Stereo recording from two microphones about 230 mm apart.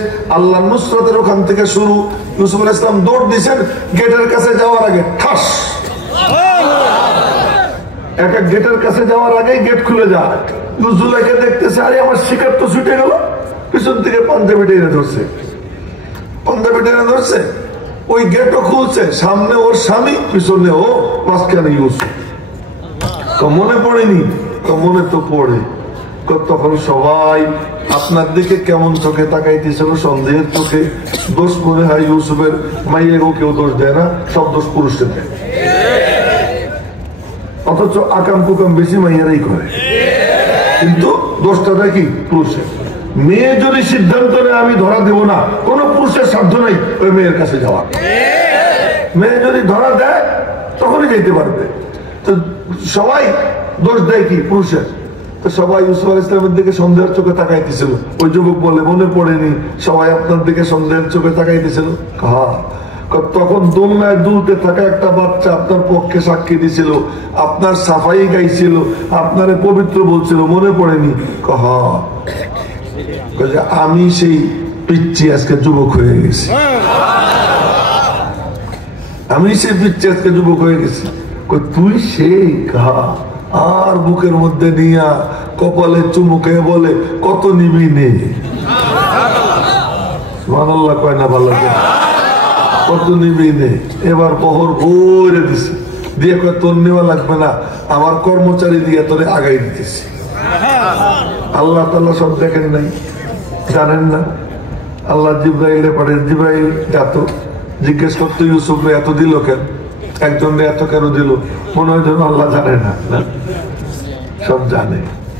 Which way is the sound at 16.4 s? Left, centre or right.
Right.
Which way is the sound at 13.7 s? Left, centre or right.
Right.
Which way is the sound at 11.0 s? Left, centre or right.
Right.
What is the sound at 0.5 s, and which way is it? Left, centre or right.
A man's voice, right.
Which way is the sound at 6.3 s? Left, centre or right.
Left.